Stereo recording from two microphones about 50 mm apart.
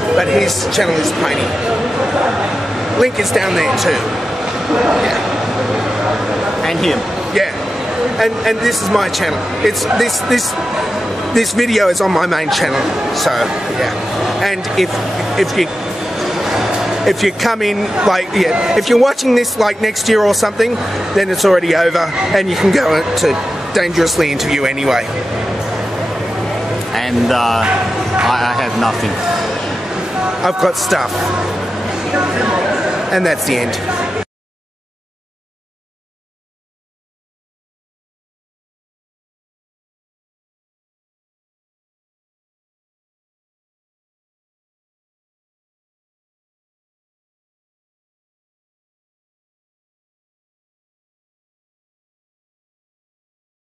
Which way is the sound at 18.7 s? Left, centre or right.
Centre.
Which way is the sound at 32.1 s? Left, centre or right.
Centre.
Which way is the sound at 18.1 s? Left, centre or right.
Centre.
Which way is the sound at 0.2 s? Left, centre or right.
Centre.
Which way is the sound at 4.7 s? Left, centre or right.
Centre.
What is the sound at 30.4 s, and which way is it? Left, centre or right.
Speech, centre.